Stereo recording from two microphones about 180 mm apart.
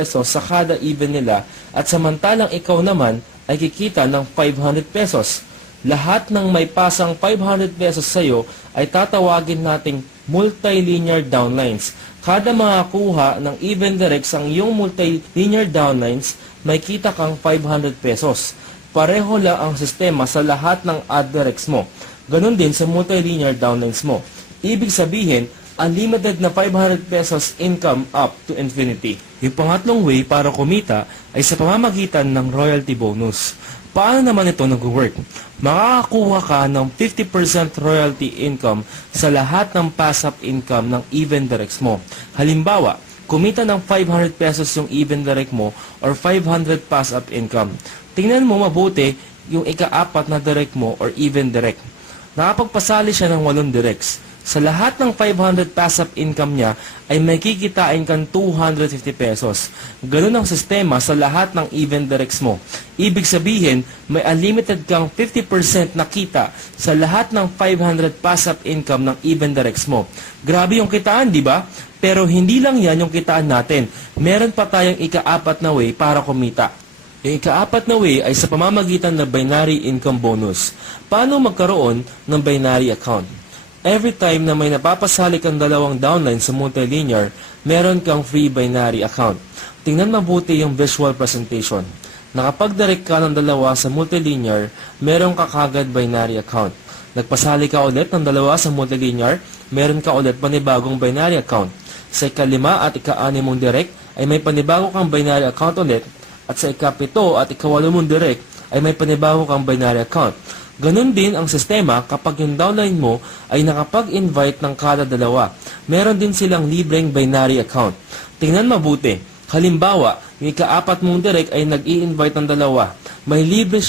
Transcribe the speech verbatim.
pesos sa kada even nila at samantalang ikaw naman ay kikita ng five hundred pesos. Lahat ng may pasang five hundred pesos sa'yo ay tatawagin nating multilinear downlines. Kada makakuha ng even directs ang iyong multilinear downlines, may kita kang five hundred pesos. Pareho lang ang sistema sa lahat ng add directs mo. Ganon din sa multilinear downlines mo. Ibig sabihin, unlimited na five hundred pesos income up to infinity. Yung pangatlong way para kumita ay sa pamamagitan ng royalty bonus. Paano naman ito nag-work? Makakakuha ka ng fifty percent royalty income sa lahat ng passive income ng even directs mo. Halimbawa, kumita ng five hundred pesos yung even direct mo or five hundred passive income. Tingnan mo mabuti yung ika-apat na direct mo or even direct. Nakapagpasali siya ng walong directs. Sa lahat ng five hundred passive income niya ay may kikitain kang two hundred fifty pesos. Ganun ang sistema sa lahat ng even directs mo. Ibig sabihin, may unlimited kang fifty percent na kita sa lahat ng five hundred passive income ng even directs mo. Grabe yung kitaan, di ba? Pero hindi lang yan yung kitaan natin. Meron pa tayong ika-apat na way para kumita. Yung ika-apat na way ay sa pamamagitan ng binary income bonus. Paano magkaroon ng binary account? Every time na may napapasali kang dalawang downline sa multilinear, meron kang free binary account. Tingnan mabuti yung visual presentation. Nakapag-direct ka ng dalawa sa multilinear, meron ka kagad binary account. Nagpasali ka ulit ng dalawa sa multilinear, meron ka ulit panibagong binary account. Sa ikalima at ika-anim mong direct, ay may panibago kang binary account ulit, at sa ikapito at ikawalo mong direct, ay may panibago kang binary account. Ganon din ang sistema kapag yung downline mo ay nakapag-invite ng kada dalawa. Meron din silang libreng binary account. Tingnan mabuti. Halimbawa, yung ika-apat mong direct ay nag-i-invite ng dalawa. May libre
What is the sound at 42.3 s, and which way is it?
Speech, 40° right (ahead or behind).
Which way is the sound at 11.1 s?
35° right (ahead or behind).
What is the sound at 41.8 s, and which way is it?
Speech, 25° right (ahead or behind).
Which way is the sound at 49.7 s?
35° right (ahead or behind).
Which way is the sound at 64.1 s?
40° right (ahead or behind).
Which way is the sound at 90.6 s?
30° right (ahead or behind).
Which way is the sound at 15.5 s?
35° right (ahead or behind).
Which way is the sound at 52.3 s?
35° right (ahead or behind).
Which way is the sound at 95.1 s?
30° right (ahead or behind).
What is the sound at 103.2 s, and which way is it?
Speech, 35° right (ahead or behind).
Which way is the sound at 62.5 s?
30° right (ahead or behind).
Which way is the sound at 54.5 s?
40° right (ahead or behind).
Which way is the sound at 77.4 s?
55° right (ahead or behind).